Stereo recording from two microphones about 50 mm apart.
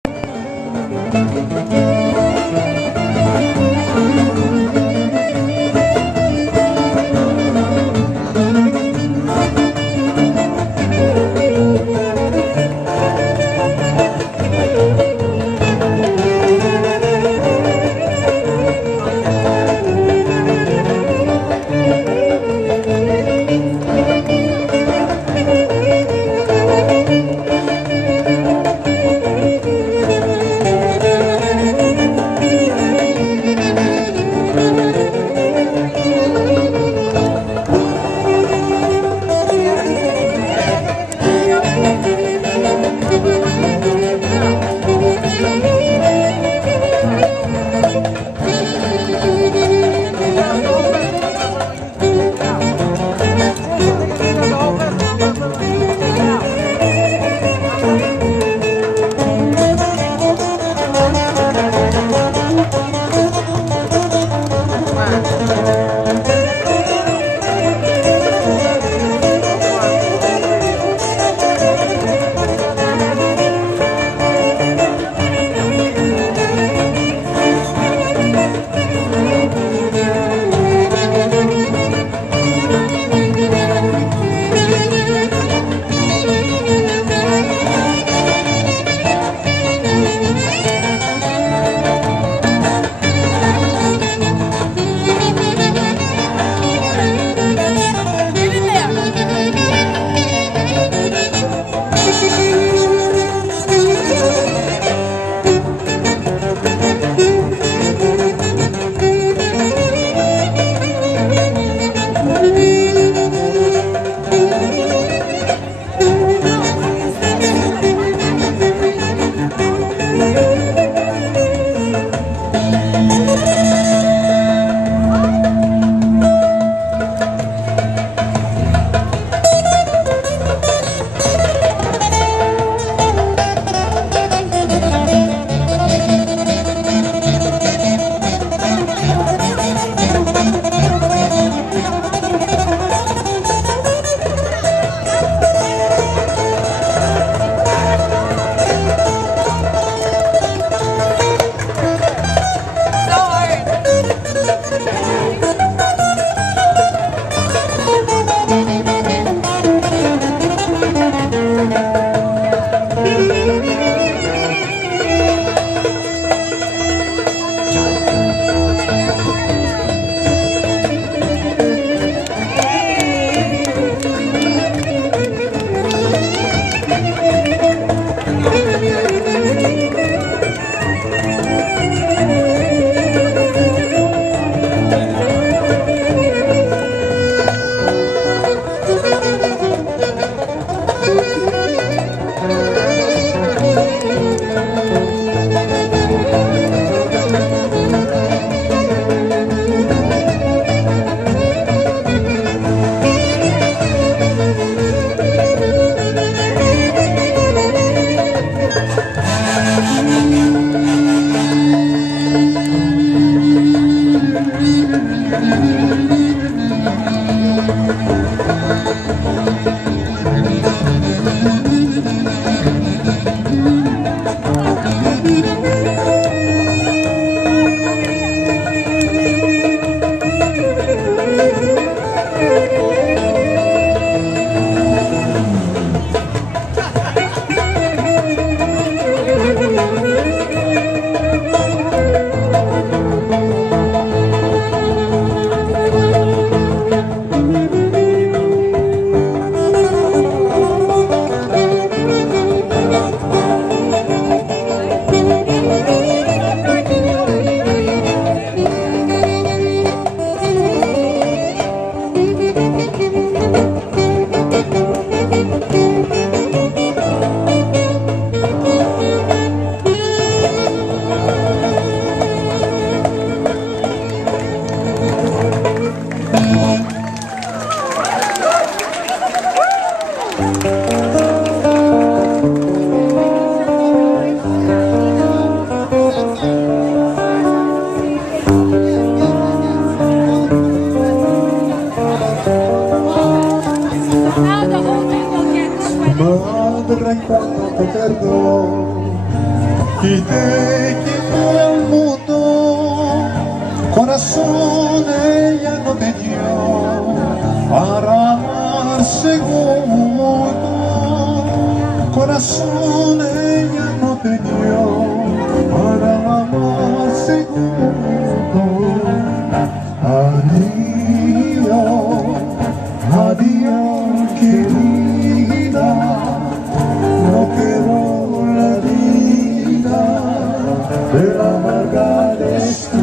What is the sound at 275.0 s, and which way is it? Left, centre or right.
Music, right.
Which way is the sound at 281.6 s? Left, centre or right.
Right.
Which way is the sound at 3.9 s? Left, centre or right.
Right.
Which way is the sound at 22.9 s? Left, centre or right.
Centre.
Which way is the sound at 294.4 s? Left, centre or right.
Centre.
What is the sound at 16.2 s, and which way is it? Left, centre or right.
Music, right.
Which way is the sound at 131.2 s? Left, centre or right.
Right.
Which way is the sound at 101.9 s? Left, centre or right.
Right.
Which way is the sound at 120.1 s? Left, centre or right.
Right.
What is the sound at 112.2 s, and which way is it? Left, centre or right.
Music, right.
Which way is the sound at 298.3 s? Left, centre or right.
Right.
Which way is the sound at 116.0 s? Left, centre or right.
Right.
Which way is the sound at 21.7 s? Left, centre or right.
Centre.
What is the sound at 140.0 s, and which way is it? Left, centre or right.
Music, right.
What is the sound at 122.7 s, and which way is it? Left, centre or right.
Music, right.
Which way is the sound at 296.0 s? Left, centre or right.
Centre.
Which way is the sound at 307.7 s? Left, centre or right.
Right.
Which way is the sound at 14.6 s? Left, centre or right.
Right.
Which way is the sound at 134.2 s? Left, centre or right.
Right.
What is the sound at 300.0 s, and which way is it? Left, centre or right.
Music, right.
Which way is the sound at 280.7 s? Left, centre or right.
Centre.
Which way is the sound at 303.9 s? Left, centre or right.
Right.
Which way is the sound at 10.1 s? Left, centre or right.
Right.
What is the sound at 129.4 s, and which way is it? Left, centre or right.
Music, right.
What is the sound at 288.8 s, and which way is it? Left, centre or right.
Music, centre.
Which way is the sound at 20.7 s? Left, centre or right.
Centre.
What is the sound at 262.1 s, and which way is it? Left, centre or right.
Music, right.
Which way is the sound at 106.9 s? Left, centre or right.
Right.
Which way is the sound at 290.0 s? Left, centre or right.
Right.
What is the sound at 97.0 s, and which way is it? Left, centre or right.
Music, right.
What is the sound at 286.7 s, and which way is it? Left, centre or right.
Music, right.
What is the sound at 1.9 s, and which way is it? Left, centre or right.
Music, centre.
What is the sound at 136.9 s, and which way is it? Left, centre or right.
Music, right.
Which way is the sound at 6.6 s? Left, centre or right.
Right.